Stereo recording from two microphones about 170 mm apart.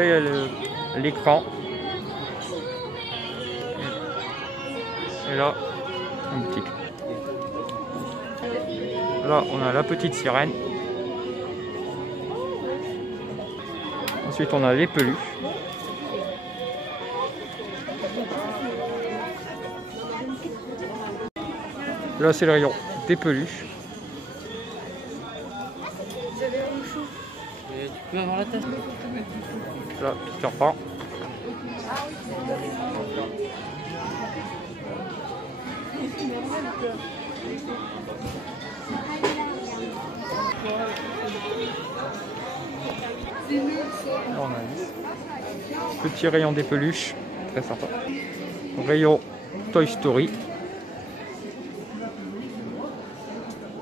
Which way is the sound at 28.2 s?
60° right (ahead or behind).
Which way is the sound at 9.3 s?
5° right (ahead or behind).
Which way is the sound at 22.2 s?
Centre (ahead or behind).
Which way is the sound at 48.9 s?
5° left (ahead or behind).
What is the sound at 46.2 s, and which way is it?
Speech, centre (ahead or behind).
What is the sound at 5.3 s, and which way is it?
Speech, centre (ahead or behind).